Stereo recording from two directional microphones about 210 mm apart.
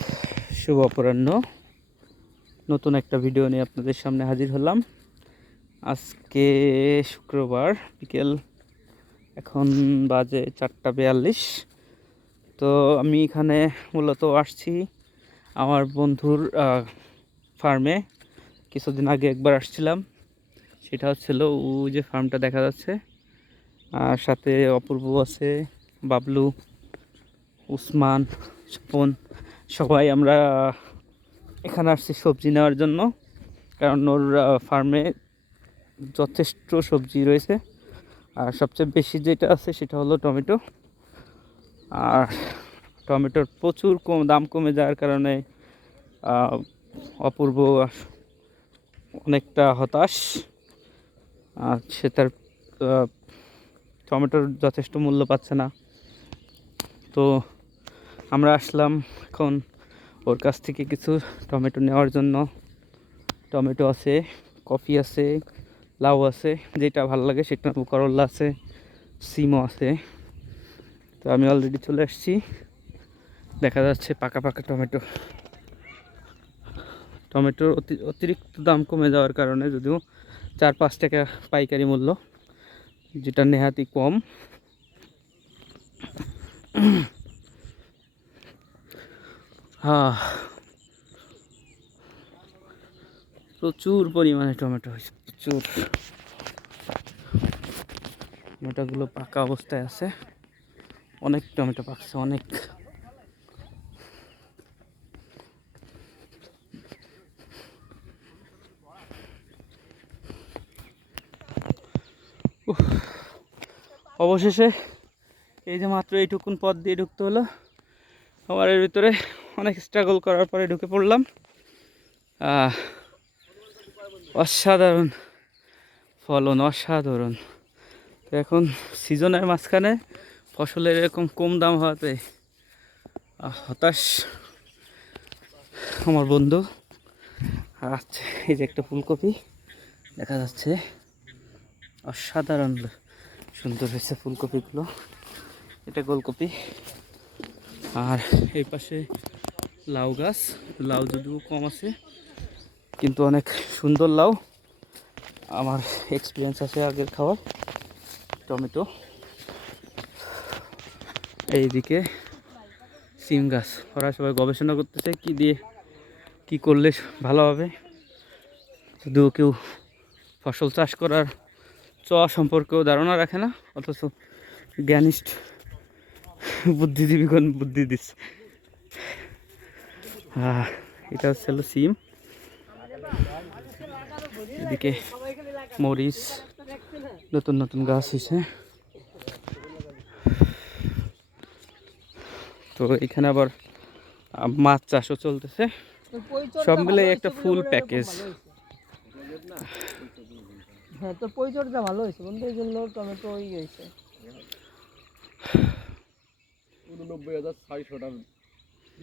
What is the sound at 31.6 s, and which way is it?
Speech, 10° left (ahead or behind).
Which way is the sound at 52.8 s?
5° left (ahead or behind).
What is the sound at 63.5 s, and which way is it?
Speech, 10° right (ahead or behind).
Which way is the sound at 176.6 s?
15° left (ahead or behind).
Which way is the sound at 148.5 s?
35° left (ahead or behind).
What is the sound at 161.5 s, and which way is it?
Speech, 15° left (ahead or behind).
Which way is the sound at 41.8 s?
10° left (ahead or behind).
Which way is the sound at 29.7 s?
5° right (ahead or behind).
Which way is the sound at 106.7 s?
Centre (ahead or behind).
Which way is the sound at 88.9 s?
20° left (ahead or behind).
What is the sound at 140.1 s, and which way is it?
Speech, 15° right (ahead or behind).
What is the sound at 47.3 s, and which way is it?
Speech, 5° left (ahead or behind).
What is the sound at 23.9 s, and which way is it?
Speech, 10° left (ahead or behind).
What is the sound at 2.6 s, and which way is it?
Speech, 10° right (ahead or behind).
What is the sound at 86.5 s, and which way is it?
Throat clearing, 15° left (ahead or behind).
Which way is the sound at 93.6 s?
25° left (ahead or behind).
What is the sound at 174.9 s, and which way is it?
Speech, 25° left (ahead or behind).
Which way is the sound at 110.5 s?
50° left (ahead or behind).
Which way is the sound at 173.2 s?
5° right (ahead or behind).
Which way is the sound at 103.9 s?
10° left (ahead or behind).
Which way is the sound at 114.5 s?
10° right (ahead or behind).